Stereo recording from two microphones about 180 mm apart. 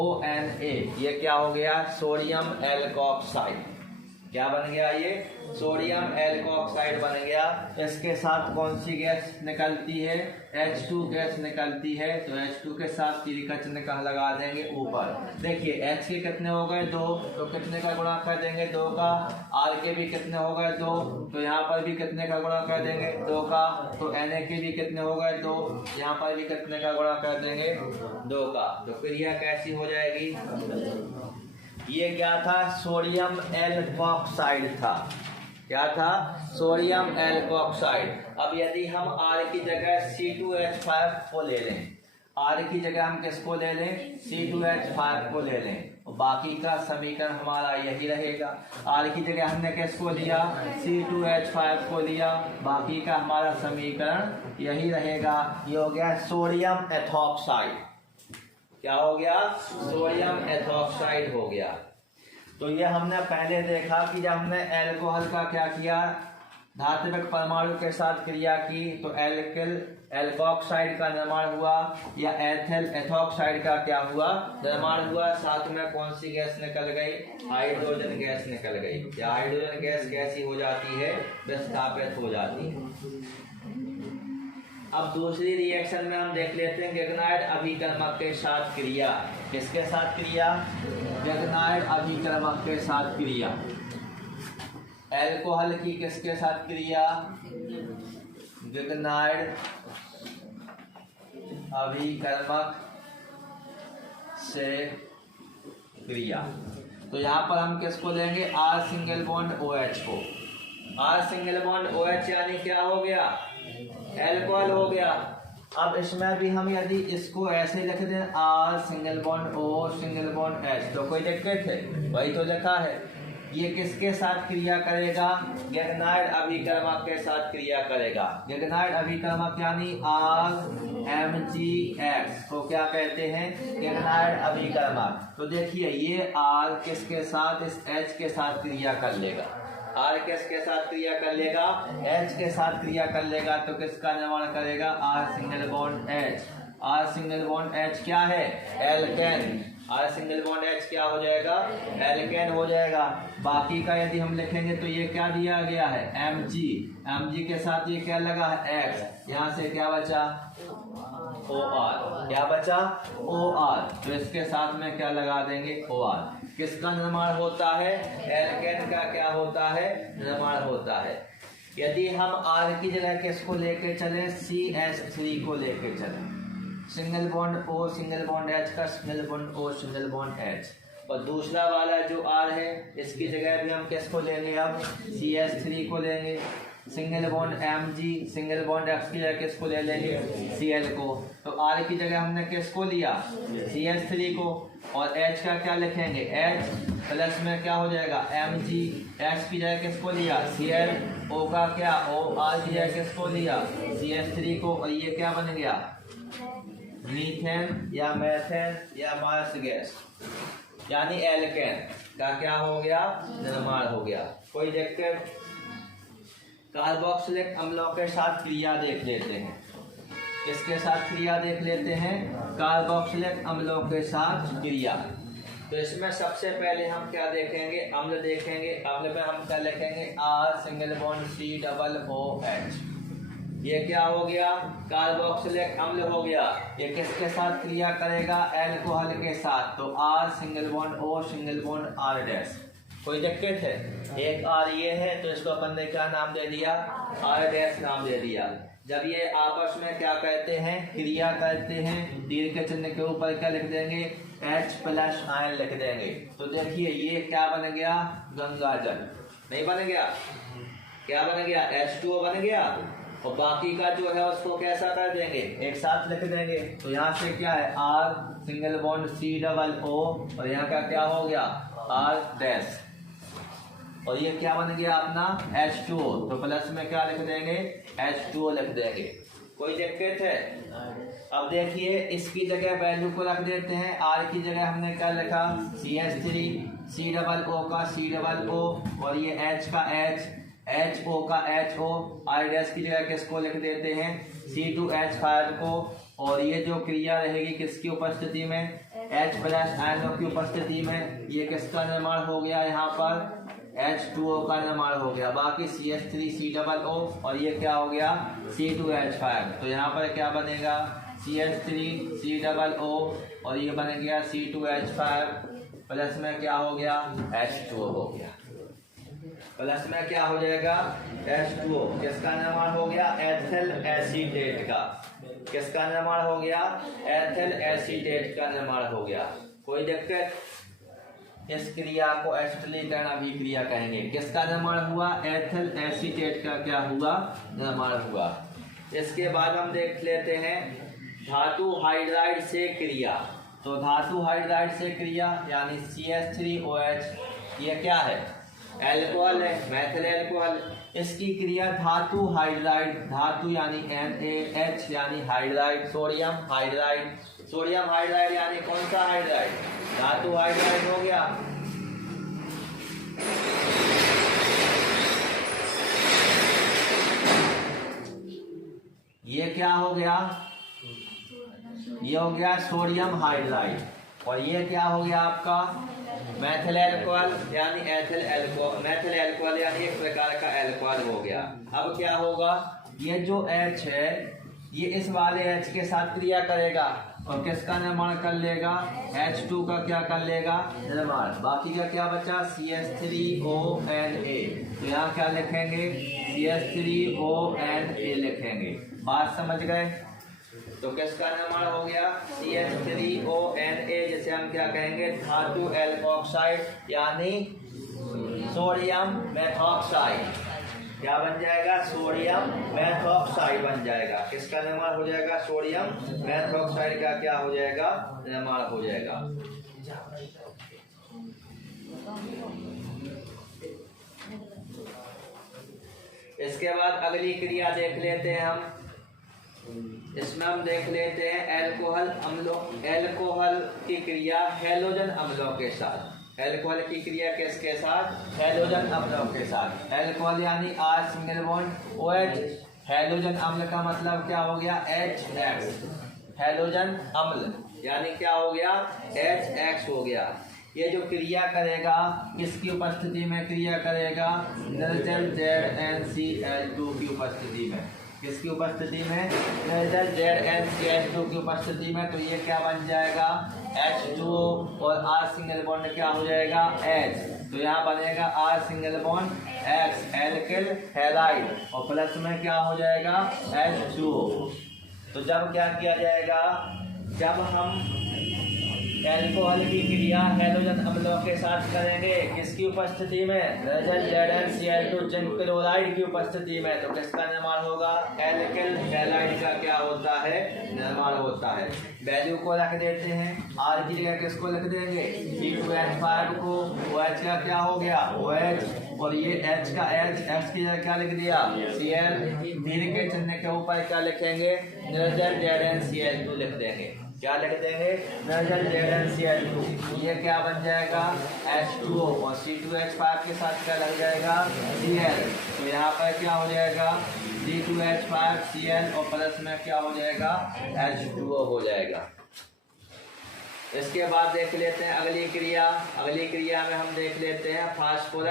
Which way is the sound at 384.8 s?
15° left (ahead or behind).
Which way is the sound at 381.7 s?
40° left (ahead or behind).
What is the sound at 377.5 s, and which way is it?
A man's voice, 50° left (ahead or behind).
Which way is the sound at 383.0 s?
20° left (ahead or behind).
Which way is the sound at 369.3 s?
15° left (ahead or behind).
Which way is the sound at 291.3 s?
15° left (ahead or behind).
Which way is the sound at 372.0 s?
15° left (ahead or behind).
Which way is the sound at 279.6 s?
45° left (ahead or behind).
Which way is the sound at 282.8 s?
25° left (ahead or behind).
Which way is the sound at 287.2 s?
20° left (ahead or behind).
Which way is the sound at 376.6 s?
35° left (ahead or behind).